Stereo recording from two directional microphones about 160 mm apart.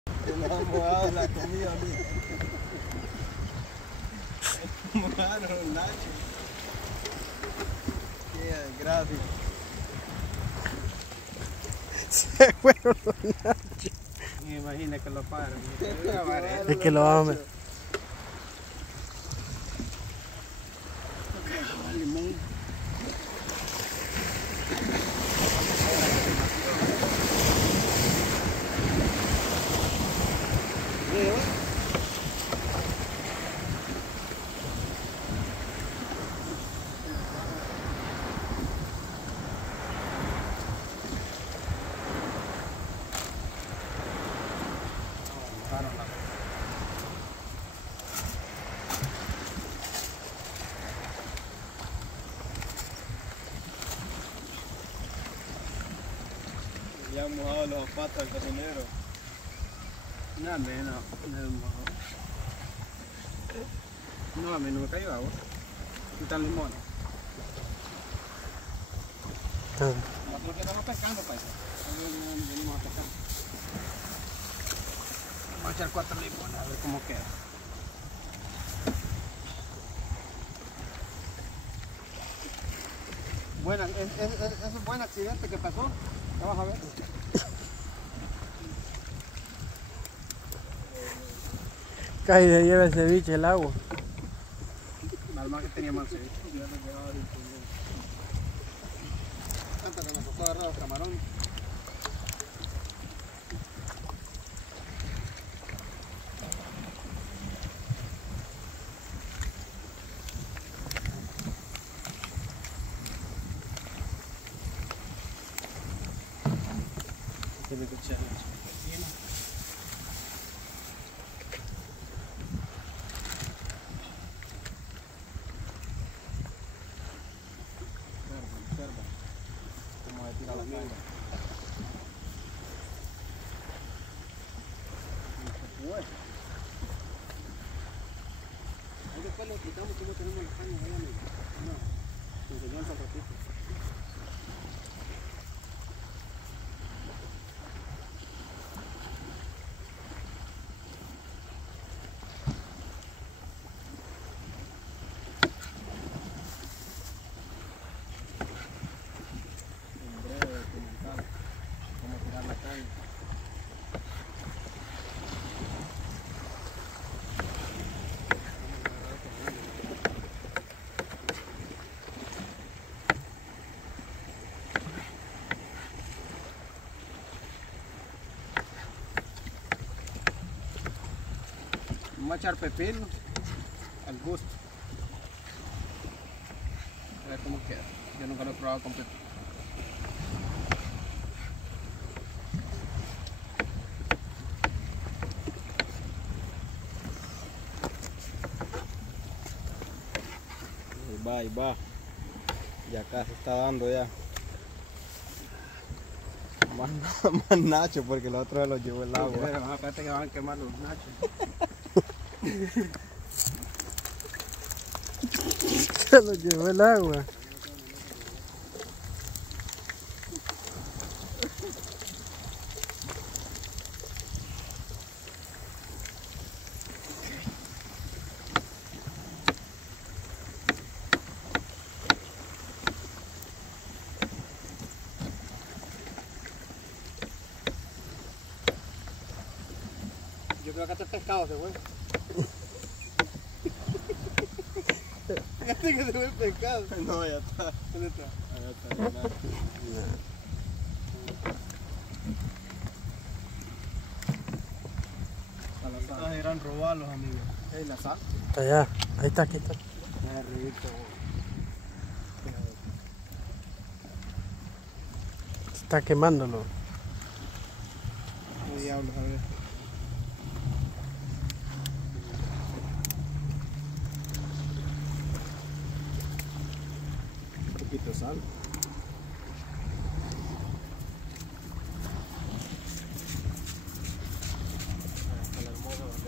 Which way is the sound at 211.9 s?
20° right (ahead or behind).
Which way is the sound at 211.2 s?
30° right (ahead or behind).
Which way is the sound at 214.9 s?
20° left (ahead or behind).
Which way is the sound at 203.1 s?
40° right (ahead or behind).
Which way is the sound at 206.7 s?
40° right (ahead or behind).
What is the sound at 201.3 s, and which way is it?
Speech, 45° right (ahead or behind).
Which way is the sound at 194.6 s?
5° left (ahead or behind).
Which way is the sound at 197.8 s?
30° left (ahead or behind).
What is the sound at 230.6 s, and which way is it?
Tick-tock, centre (ahead or behind).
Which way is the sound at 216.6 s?
15° right (ahead or behind).